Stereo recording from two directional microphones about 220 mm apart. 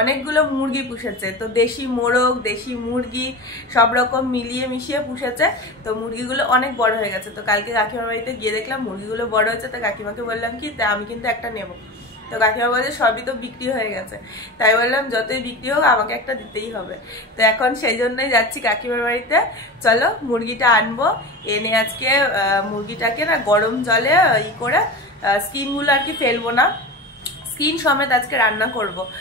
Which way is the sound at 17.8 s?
15° left (ahead or behind).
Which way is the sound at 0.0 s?
15° left (ahead or behind).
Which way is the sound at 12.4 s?
15° left (ahead or behind).